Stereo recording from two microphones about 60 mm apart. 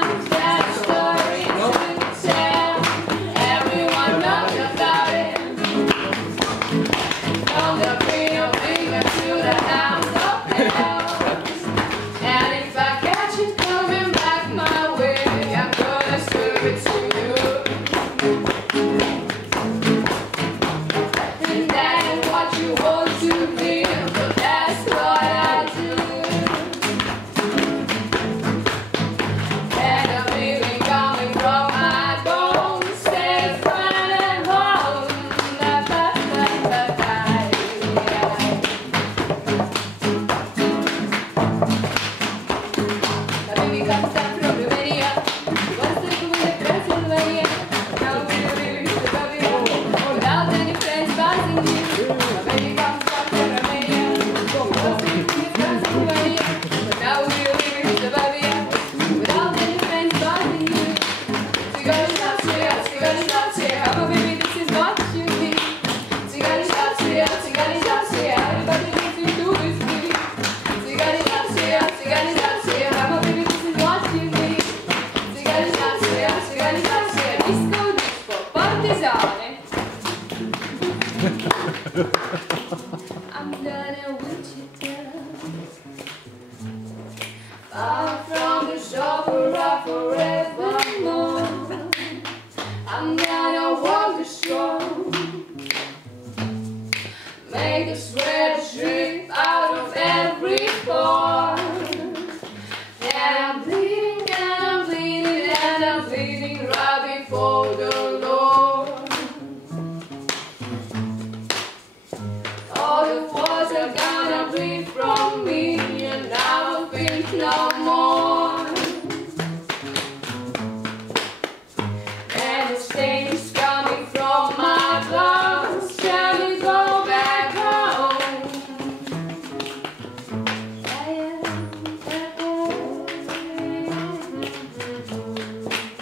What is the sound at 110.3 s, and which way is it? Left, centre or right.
Music, left.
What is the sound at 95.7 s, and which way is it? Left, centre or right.
Music, left.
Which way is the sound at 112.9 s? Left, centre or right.
Centre.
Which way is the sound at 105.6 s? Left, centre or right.
Centre.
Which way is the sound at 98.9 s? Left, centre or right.
Centre.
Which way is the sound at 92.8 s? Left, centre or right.
Centre.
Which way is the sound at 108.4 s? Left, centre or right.
Centre.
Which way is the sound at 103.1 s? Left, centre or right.
Centre.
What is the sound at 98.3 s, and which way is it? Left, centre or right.
Female singing, centre.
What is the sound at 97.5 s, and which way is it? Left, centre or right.
Music, centre.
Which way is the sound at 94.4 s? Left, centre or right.
Left.